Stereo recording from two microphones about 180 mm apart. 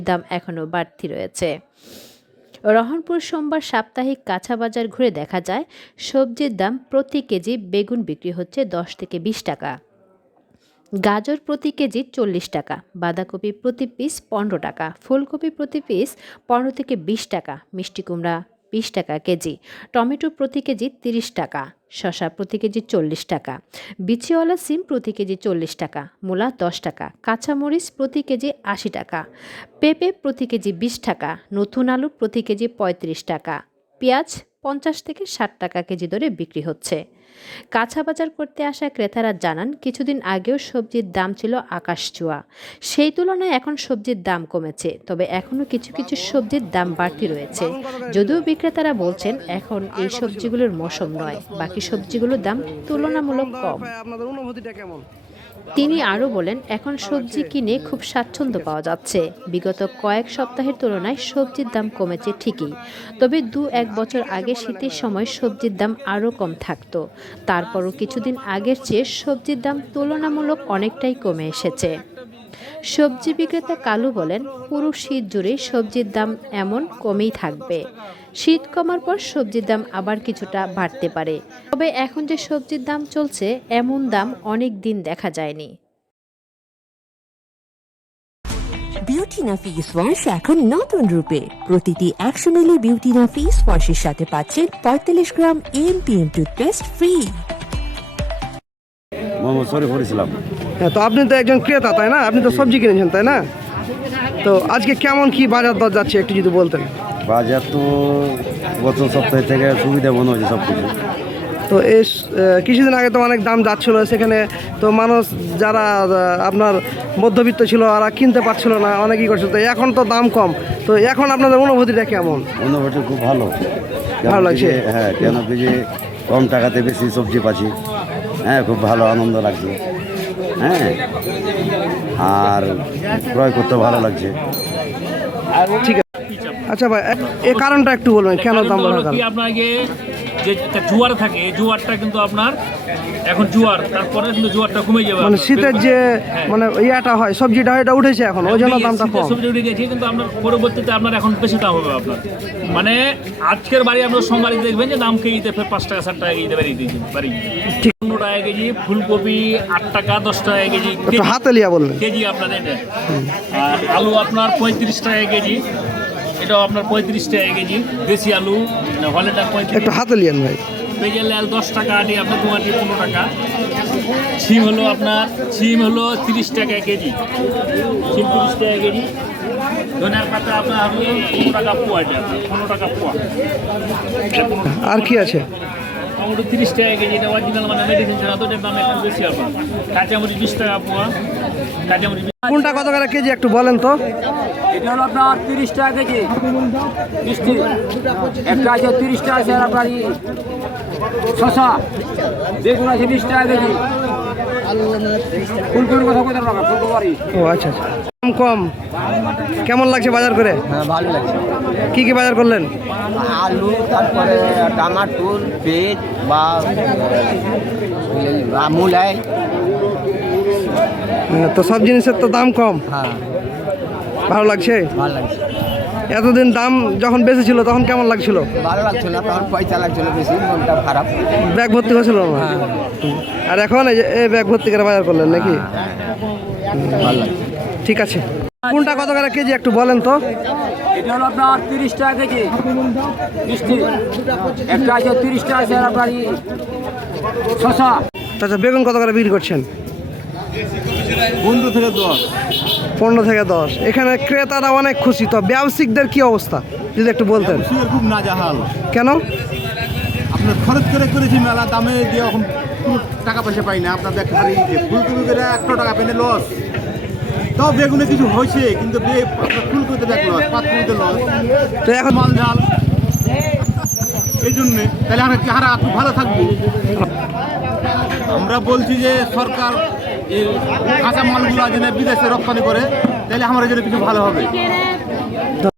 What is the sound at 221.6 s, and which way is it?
A man's voice, 5° right (ahead or behind).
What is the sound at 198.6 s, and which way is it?
A man's voice, 10° right (ahead or behind).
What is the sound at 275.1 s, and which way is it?
A man's voice, centre (ahead or behind).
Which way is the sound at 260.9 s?
35° right (ahead or behind).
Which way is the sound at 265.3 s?
15° right (ahead or behind).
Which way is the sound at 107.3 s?
20° right (ahead or behind).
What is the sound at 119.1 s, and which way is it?
A man's voice, 5° right (ahead or behind).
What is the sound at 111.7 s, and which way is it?
Speech, centre (ahead or behind).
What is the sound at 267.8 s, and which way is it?
A man's voice, 5° left (ahead or behind).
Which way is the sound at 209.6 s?
5° right (ahead or behind).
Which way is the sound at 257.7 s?
35° right (ahead or behind).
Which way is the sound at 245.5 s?
5° right (ahead or behind).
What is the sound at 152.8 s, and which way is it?
A man's voice, 35° right (ahead or behind).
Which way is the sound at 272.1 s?
10° right (ahead or behind).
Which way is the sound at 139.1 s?
40° right (ahead or behind).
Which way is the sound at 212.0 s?
Centre (ahead or behind).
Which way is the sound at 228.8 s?
15° right (ahead or behind).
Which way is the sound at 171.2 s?
10° right (ahead or behind).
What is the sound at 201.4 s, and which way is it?
Speech, 5° right (ahead or behind).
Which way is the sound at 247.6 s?
10° right (ahead or behind).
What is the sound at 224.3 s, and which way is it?
A man's voice, centre (ahead or behind).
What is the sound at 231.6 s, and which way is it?
A man's voice, 5° right (ahead or behind).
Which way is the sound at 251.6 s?
35° right (ahead or behind).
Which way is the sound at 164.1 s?
Centre (ahead or behind).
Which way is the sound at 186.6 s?
50° right (ahead or behind).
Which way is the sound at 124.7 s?
20° right (ahead or behind).